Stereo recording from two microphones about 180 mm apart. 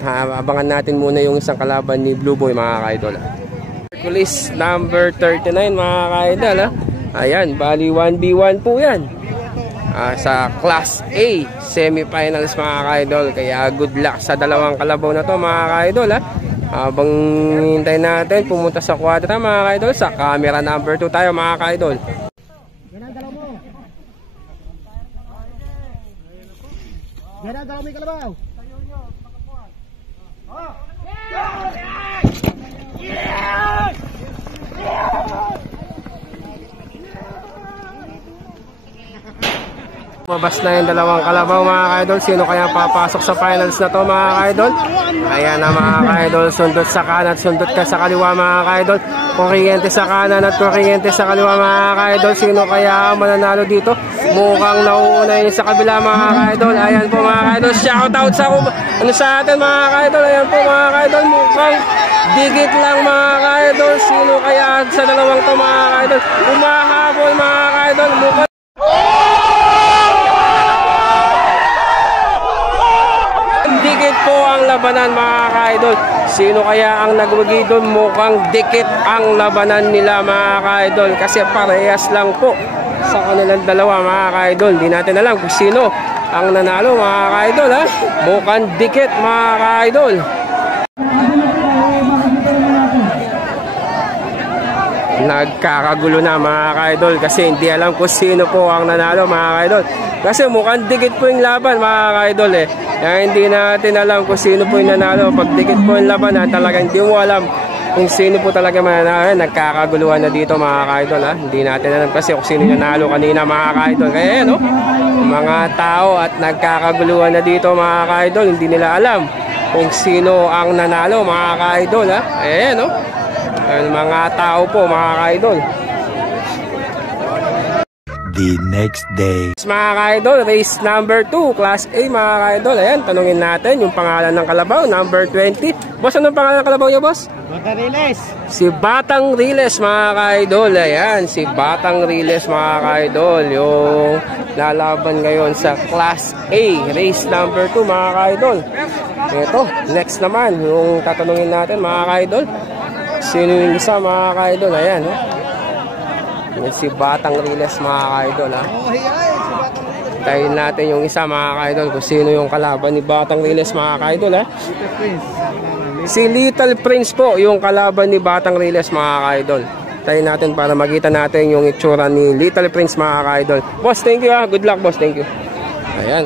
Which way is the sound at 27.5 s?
45° left (ahead or behind).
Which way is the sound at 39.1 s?
20° left (ahead or behind).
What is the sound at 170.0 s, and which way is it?
Speech, 20° right (ahead or behind).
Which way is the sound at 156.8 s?
15° left (ahead or behind).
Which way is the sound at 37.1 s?
10° left (ahead or behind).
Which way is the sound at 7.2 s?
10° right (ahead or behind).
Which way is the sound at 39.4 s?
30° left (ahead or behind).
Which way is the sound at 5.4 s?
5° left (ahead or behind).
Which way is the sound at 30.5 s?
10° left (ahead or behind).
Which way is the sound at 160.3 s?
5° right (ahead or behind).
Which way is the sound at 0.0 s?
15° right (ahead or behind).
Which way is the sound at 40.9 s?
5° right (ahead or behind).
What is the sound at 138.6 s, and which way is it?
Speech, 5° right (ahead or behind).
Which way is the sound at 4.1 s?
5° right (ahead or behind).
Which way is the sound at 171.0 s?
Centre (ahead or behind).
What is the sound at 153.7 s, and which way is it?
Speech, 20° right (ahead or behind).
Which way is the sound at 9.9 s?
5° right (ahead or behind).